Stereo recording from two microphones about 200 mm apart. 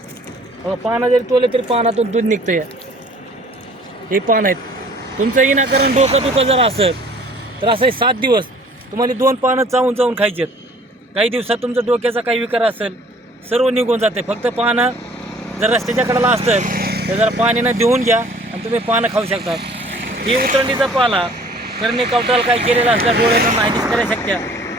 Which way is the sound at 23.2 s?
50° right (ahead or behind).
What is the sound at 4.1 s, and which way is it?
Speech, 45° right (ahead or behind).